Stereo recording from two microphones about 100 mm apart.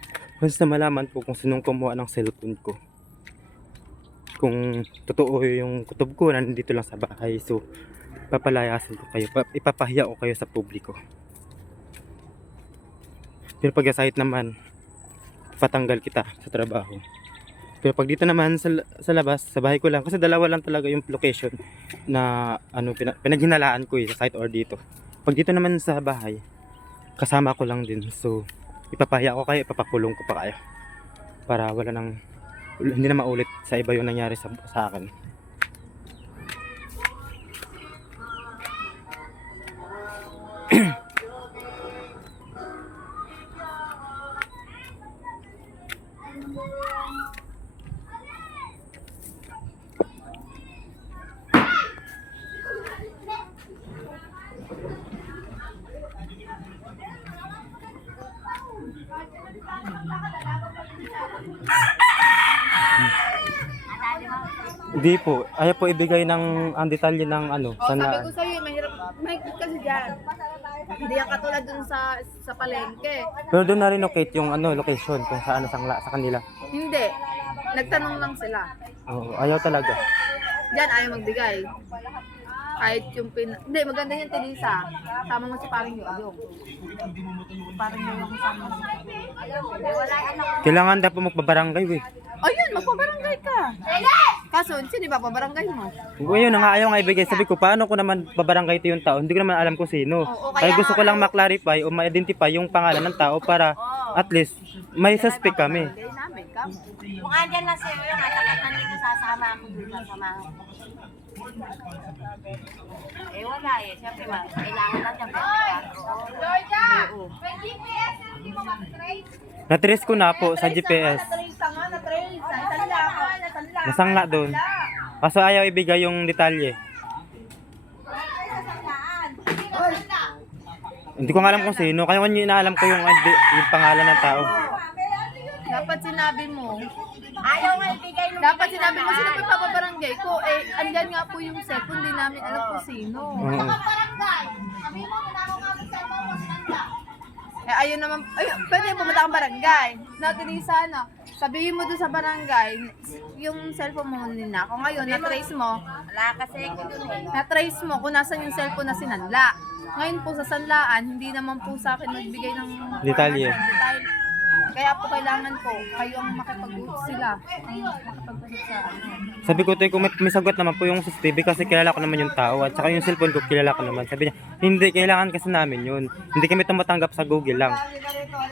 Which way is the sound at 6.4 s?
30° right (ahead or behind).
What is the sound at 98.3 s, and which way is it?
Speech, 20° right (ahead or behind).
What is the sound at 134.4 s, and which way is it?
Speech, 40° left (ahead or behind).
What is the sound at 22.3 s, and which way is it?
Speech, 35° right (ahead or behind).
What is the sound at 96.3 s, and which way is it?
A man's voice, 25° right (ahead or behind).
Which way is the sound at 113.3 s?
25° left (ahead or behind).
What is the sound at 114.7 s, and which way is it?
Speech, 45° left (ahead or behind).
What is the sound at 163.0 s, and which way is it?
Fowl, 35° right (ahead or behind).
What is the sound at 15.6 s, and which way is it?
Speech, 30° right (ahead or behind).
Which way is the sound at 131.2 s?
20° right (ahead or behind).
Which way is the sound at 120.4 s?
40° right (ahead or behind).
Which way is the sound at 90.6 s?
30° right (ahead or behind).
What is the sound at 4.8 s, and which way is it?
Speech, 20° right (ahead or behind).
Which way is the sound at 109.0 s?
30° left (ahead or behind).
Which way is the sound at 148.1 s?
20° left (ahead or behind).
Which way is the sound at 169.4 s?
35° right (ahead or behind).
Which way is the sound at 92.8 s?
30° left (ahead or behind).